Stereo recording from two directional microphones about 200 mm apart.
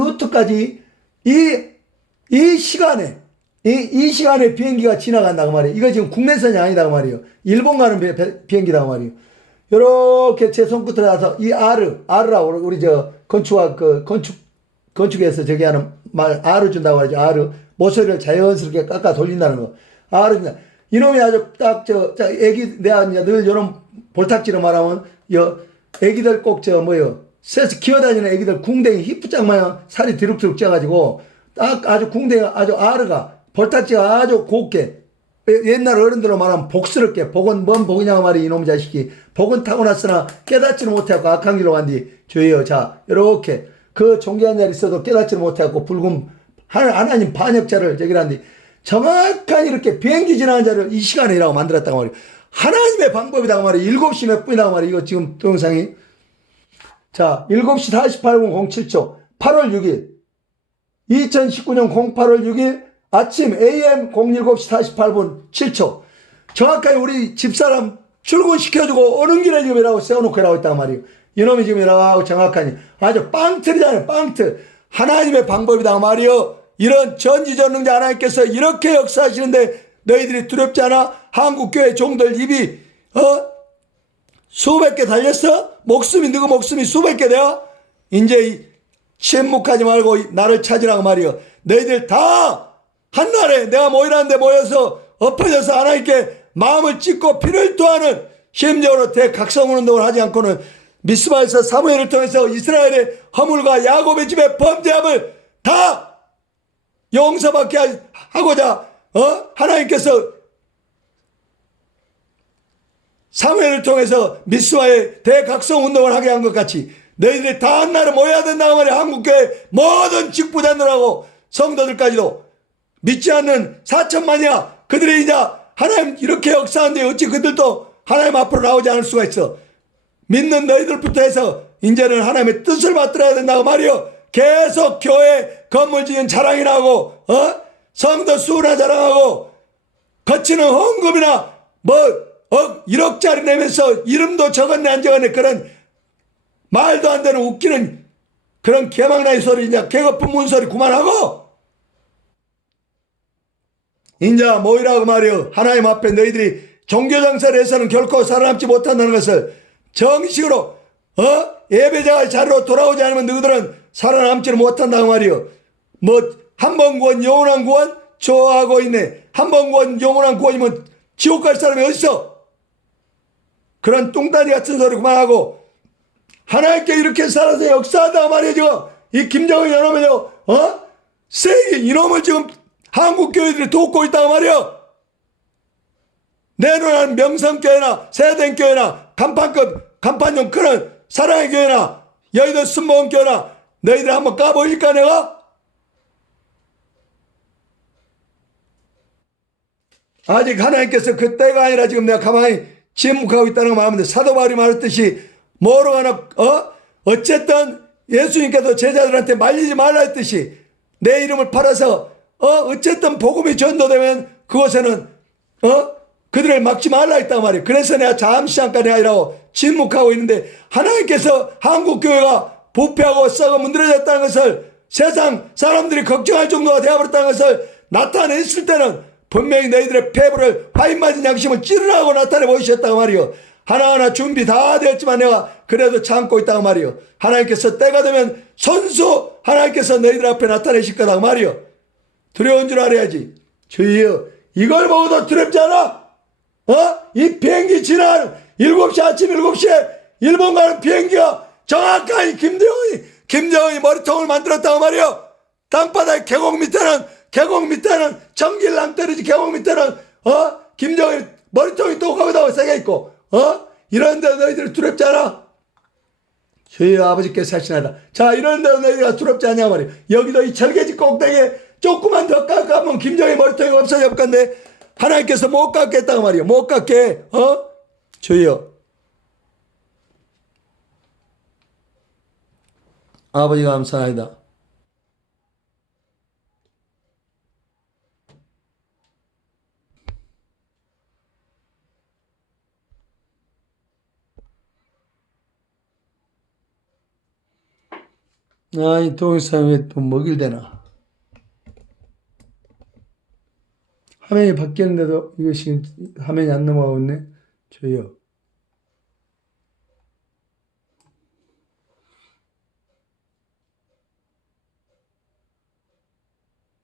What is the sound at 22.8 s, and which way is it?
Speech, 45° right (ahead or behind).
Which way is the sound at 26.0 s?
45° right (ahead or behind).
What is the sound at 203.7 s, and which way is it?
Speech, 40° right (ahead or behind).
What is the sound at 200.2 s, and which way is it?
A man's voice, 50° right (ahead or behind).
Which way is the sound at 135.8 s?
35° right (ahead or behind).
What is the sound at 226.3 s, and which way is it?
A man's voice, 35° right (ahead or behind).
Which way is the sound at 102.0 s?
35° right (ahead or behind).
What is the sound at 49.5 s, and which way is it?
Speech, 30° right (ahead or behind).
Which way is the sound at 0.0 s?
30° right (ahead or behind).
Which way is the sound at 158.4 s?
40° right (ahead or behind).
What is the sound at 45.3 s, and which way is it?
Speech, 30° right (ahead or behind).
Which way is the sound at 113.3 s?
40° right (ahead or behind).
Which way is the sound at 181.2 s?
45° right (ahead or behind).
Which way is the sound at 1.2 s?
40° right (ahead or behind).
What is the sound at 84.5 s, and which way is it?
A man's voice, 35° right (ahead or behind).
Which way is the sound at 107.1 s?
35° right (ahead or behind).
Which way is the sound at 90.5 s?
35° right (ahead or behind).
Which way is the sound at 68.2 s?
45° right (ahead or behind).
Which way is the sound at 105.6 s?
35° right (ahead or behind).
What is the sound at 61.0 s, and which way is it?
Speech, 25° right (ahead or behind).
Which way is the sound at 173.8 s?
40° right (ahead or behind).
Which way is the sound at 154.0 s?
50° right (ahead or behind).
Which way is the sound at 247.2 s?
30° right (ahead or behind).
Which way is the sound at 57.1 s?
40° right (ahead or behind).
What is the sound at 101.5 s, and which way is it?
Speech, 15° right (ahead or behind).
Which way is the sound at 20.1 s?
40° right (ahead or behind).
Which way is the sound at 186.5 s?
35° right (ahead or behind).